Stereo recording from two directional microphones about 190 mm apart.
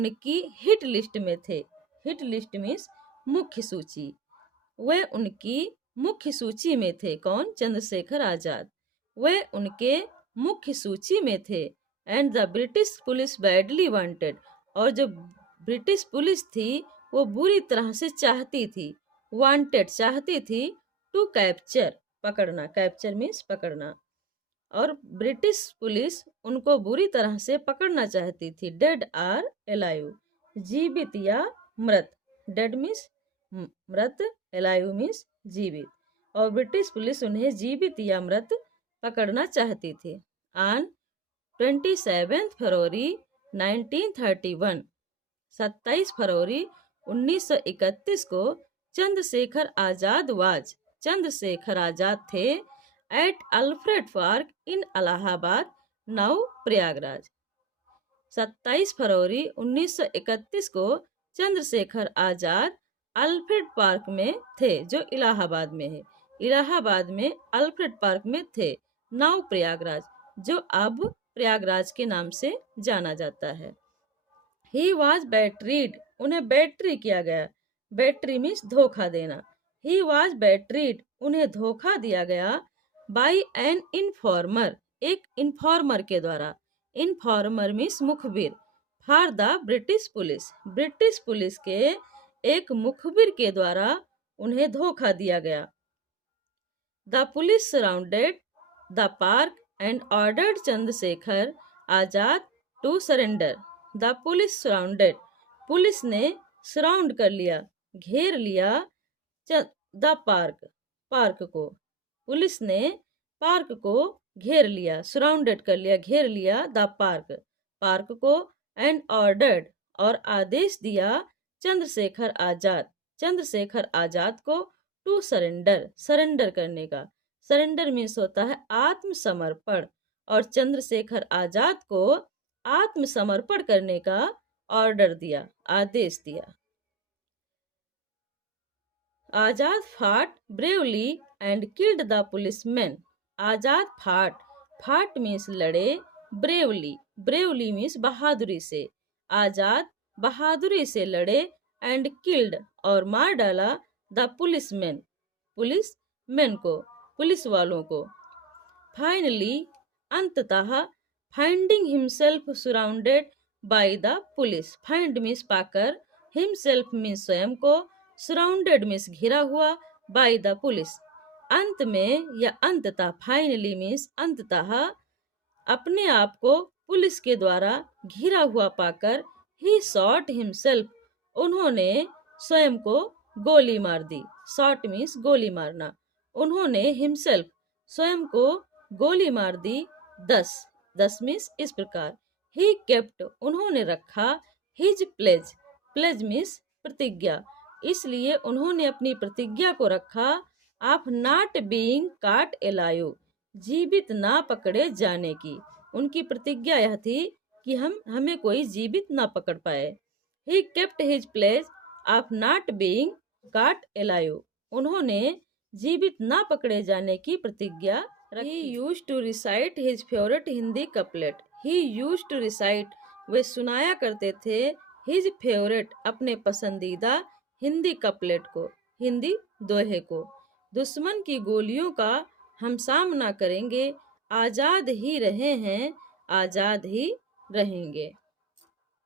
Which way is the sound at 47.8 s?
45° right (ahead or behind).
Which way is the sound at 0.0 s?
45° right (ahead or behind).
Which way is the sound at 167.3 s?
55° right (ahead or behind).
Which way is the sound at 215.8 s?
55° right (ahead or behind).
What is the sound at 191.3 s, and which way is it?
Speech, 55° right (ahead or behind).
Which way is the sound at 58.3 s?
45° right (ahead or behind).